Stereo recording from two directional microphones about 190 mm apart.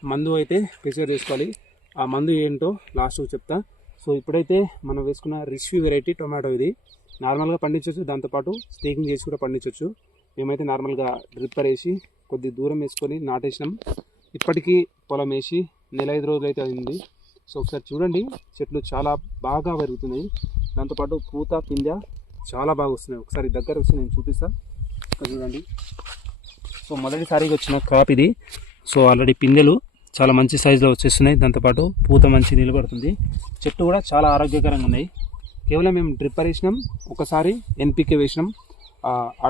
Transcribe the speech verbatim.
మందు అయితే ప్రిపేర్ చేసుకోవాలి. ఆ మందు ఏంటో లాస్ట్ చెప్తా. సో ఇప్పుడైతే మనం వేసుకున్న రిష్వి వెరైటీ టొమాటో ఇది నార్మల్గా పండించవచ్చు, దాంతోపాటు స్టేకింగ్ చేసి కూడా పండించవచ్చు. మేమైతే నార్మల్గా డ్రిప్పర్ వేసి కొద్ది దూరం వేసుకొని నాటేసినాం. ఇప్పటికీ పొలం వేసి నెల ఐదు రోజులు అయితే అయింది. సో ఒకసారి చూడండి, చెట్లు చాలా బాగా పెరుగుతున్నాయి. దాంతోపాటు పూత పింజ చాలా బాగా వస్తున్నాయి. ఒకసారి దగ్గర వచ్చి నేను చూపిస్తాను, చూడండి. సో మొదటిసారిగా వచ్చిన క్రాప్ ఇది. సో ఆల్రెడీ పిందెలు చాలా మంచి సైజులో వచ్చేస్తున్నాయి. దాంతోపాటు పూత మంచి నిలబడుతుంది. చెట్లు కూడా చాలా ఆరోగ్యకరంగా ఉన్నాయి. కేవలం మేము డ్రిప్పర్ వేసినాం, ఒకసారి ఎన్పికే వేసినాం.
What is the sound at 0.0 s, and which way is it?
Speech, 40° left (ahead or behind).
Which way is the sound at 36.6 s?
15° left (ahead or behind).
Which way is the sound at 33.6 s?
25° left (ahead or behind).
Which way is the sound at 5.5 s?
45° left (ahead or behind).